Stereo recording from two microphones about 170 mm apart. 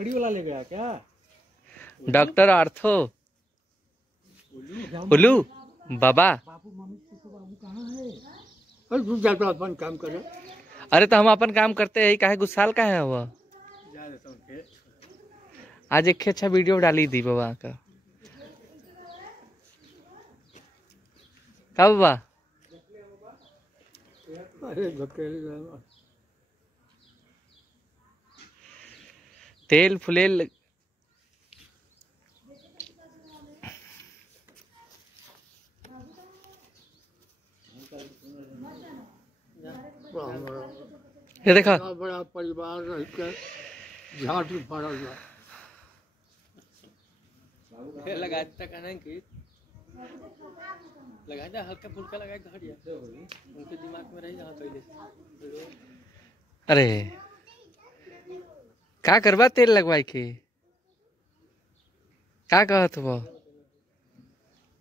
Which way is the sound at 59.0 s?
20° left (ahead or behind).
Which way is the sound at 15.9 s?
20° left (ahead or behind).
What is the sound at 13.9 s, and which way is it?
Bird, 55° left (ahead or behind).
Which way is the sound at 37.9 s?
45° right (ahead or behind).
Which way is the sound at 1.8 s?
15° left (ahead or behind).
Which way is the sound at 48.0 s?
65° left (ahead or behind).